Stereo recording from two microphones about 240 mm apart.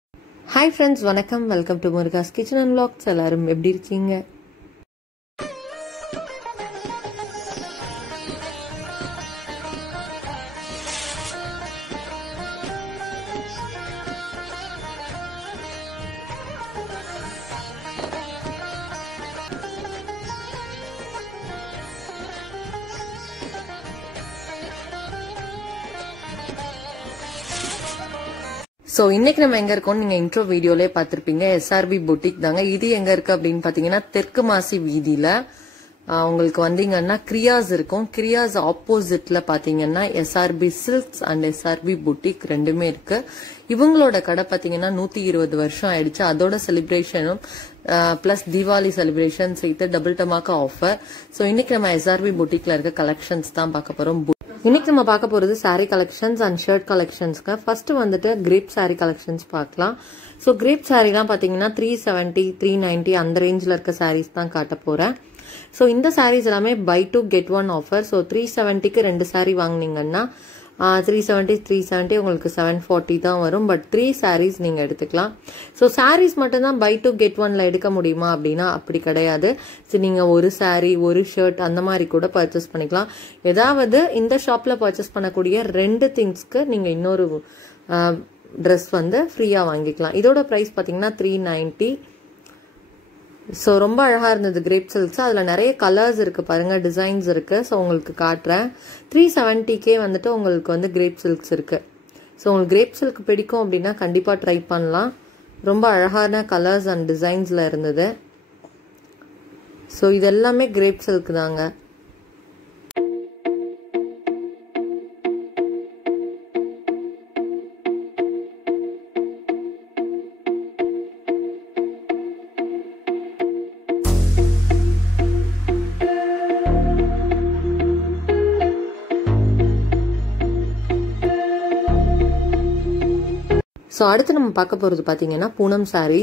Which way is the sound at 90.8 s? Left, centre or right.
Centre.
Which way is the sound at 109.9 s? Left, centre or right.
Centre.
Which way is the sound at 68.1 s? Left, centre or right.
Centre.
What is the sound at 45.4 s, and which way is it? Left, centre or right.
Speech, centre.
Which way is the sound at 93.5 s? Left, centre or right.
Centre.